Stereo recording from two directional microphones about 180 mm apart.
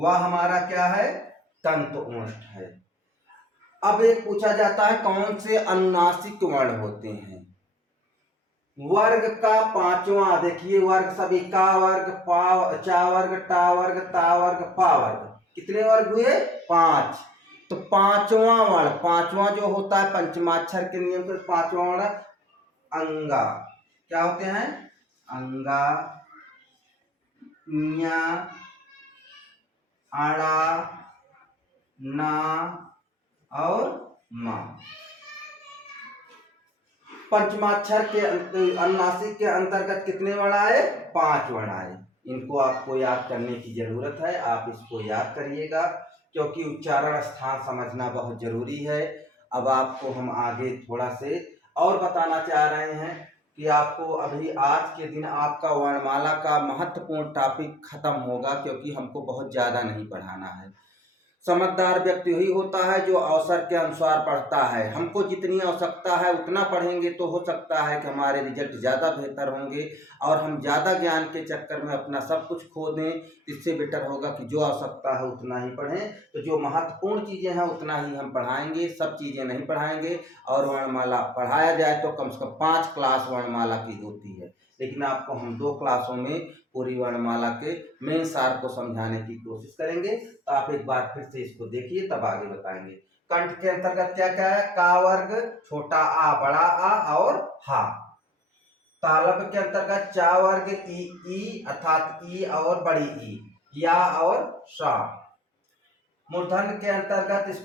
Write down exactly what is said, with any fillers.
वह हमारा क्या है, तंतु ओष्ठ है। अब एक पूछा जाता है कौन से अनुनासिक वर्ण होते हैं। वर्ग का पांचवा, देखिए वर्ग सभी, का वर्ग, पा, चा वर्ग, टा वर्ग, ता वर्ग, पा वर्ग, कितने वर्ग हुए, पांच। तो पांचवा वर्ण, पांचवा जो होता है पंचमाक्षर के नियम से पांचवा वर्ण अंगा, क्या होते हैं, अंगा, न्या, आड़ा, ना और मा। पंचमाक्षर के अनुनासिक के अंतर्गत कितने वर्ण आए, पांच वर्ण आए। इनको आपको याद करने की जरूरत है, आप इसको याद करिएगा क्योंकि उच्चारण स्थान समझना बहुत जरूरी है। अब आपको हम आगे थोड़ा से और बताना चाह रहे हैं कि आपको अभी आज के दिन आपका वर्णमाला का महत्वपूर्ण टॉपिक खत्म होगा क्योंकि हमको बहुत ज़्यादा नहीं पढ़ाना है। समझदार व्यक्ति वही होता है जो अवसर के अनुसार पढ़ता है। हमको जितनी आवश्यकता है उतना पढ़ेंगे तो हो सकता है कि हमारे रिजल्ट ज़्यादा बेहतर होंगे और हम ज़्यादा ज्ञान के चक्कर में अपना सब कुछ खो दें। इससे बेटर होगा कि जो आवश्यकता है उतना ही पढ़ें। तो जो महत्वपूर्ण चीज़ें हैं उतना ही हम पढ़ाएंगे, सब चीज़ें नहीं पढ़ाएंगे। और वर्णमाला पढ़ाया जाए तो कम से कम पाँच क्लास वर्णमाला की होती है, लेकिन आपको हम दो क्लासों में पूरी वर्णमाला के मेन सार को समझाने की कोशिश करेंगे। तो आप एक बार फिर से इसको देखिए तब आगे बताएंगे। कंठ के अंतर्गत क्या क्या है, का वर्ग, छोटा आ, बड़ा आ और हा। तालव्य के अंतर्गत चा वर्ग, ई, ई अर्थात ई और बड़ी ई, या और सा। मूर्धन्य के अंतर्गत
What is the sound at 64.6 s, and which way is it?
A man's voice, 15° right (ahead or behind).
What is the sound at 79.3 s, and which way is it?
A man's voice, 20° right (ahead or behind).